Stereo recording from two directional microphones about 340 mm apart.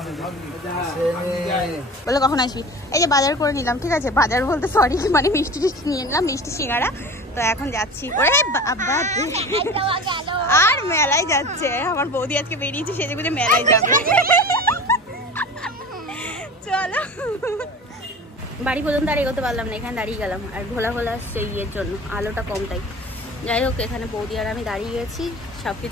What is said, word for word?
বলে কখন আসবি? এই যে বাজার করে নিলাম, ঠিক আছে, বাজার বলতে সরি মানে মিষ্টি টিষ্টি নিয়ে নিলাম, মিষ্টি সিঙ্গারা। তো এখন যাচ্ছি, ওরে বাবা আর মেলায় যাচ্ছে। আমার বৌদি আজকে বেরিয়েছে সেজে গুজে মেলায় যাবে। চলো, বাড়ি পর্যন্ত আর এগোতে পারলাম না, এখানে দাঁড়িয়ে গেলাম। আর ঘোলা ঘোলা আসছে ইয়ের জন্য, আলোটা কম, তাই। যাই হোক, এখানে বৌদি আর আমি দাঁড়িয়ে গেছি, সব কিছু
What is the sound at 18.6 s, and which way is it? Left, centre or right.
A woman's voice, centre.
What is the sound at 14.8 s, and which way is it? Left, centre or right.
Music, centre.